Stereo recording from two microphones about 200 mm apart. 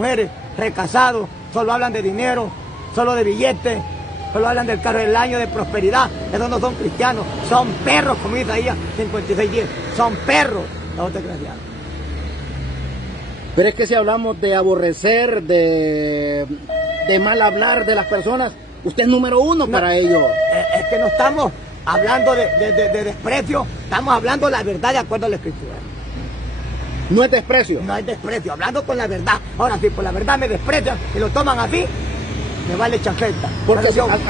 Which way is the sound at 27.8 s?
Centre (ahead or behind).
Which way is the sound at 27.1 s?
25° right (ahead or behind).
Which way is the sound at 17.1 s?
20° right (ahead or behind).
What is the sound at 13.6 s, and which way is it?
Speech, 25° right (ahead or behind).